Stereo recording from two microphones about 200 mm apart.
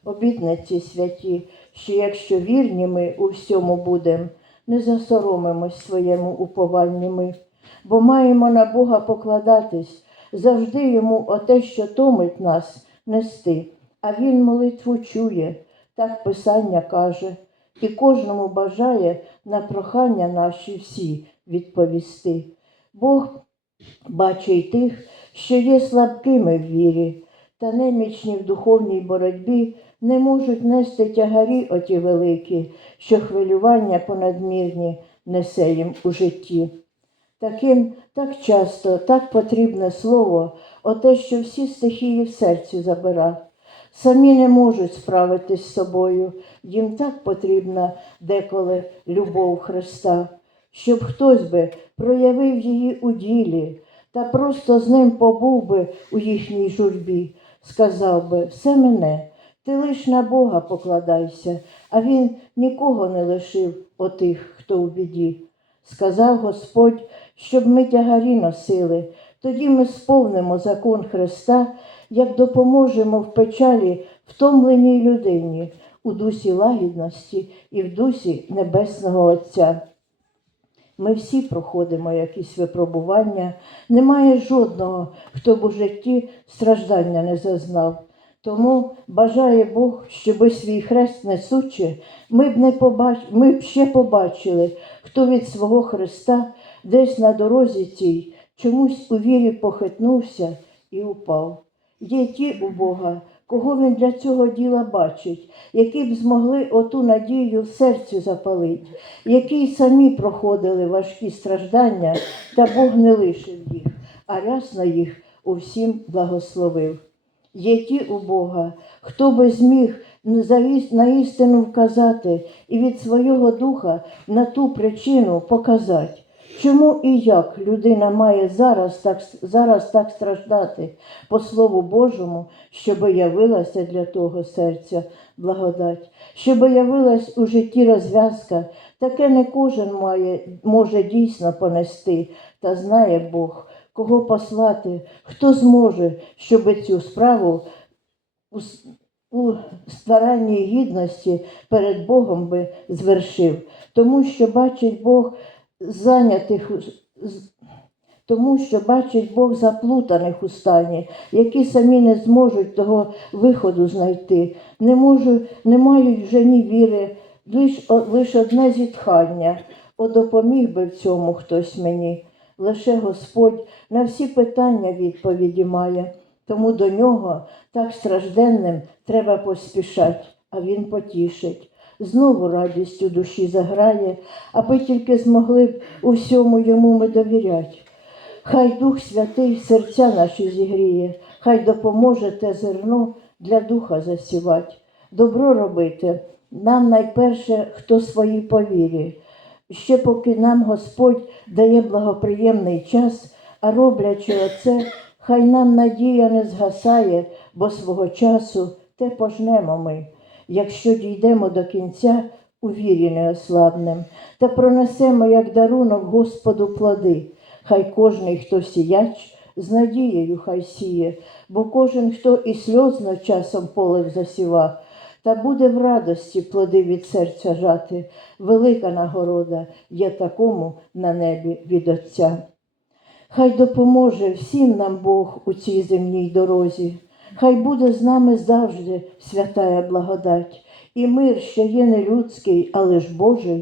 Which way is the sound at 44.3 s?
25° left (ahead or behind).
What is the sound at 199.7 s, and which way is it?
Speech, 25° left (ahead or behind).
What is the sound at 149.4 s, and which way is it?
Speech, 25° left (ahead or behind).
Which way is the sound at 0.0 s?
30° left (ahead or behind).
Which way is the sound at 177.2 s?
30° left (ahead or behind).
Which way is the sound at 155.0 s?
30° left (ahead or behind).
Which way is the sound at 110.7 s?
30° left (ahead or behind).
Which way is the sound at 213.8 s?
15° left (ahead or behind).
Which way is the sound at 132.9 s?
30° left (ahead or behind).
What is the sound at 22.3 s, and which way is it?
Speech, 25° left (ahead or behind).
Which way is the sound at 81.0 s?
30° left (ahead or behind).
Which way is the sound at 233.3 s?
25° left (ahead or behind).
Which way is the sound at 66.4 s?
30° left (ahead or behind).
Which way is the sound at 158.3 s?
30° left (ahead or behind).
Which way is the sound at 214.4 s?
25° left (ahead or behind).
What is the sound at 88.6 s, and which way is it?
Speech, 25° left (ahead or behind).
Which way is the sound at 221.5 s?
30° left (ahead or behind).